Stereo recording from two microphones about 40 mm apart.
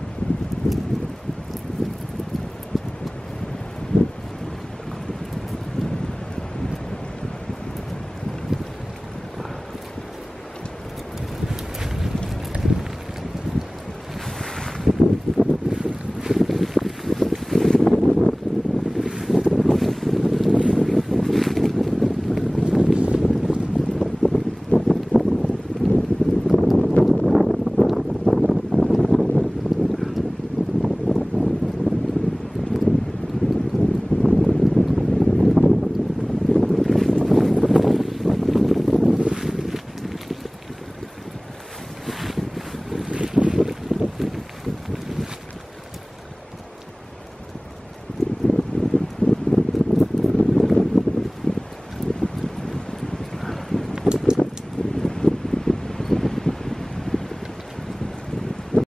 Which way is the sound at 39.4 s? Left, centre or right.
Centre.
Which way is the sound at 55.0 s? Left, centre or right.
Centre.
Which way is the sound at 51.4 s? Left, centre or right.
Left.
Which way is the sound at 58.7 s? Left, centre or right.
Left.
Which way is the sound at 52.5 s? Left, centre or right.
Centre.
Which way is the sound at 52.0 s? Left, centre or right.
Centre.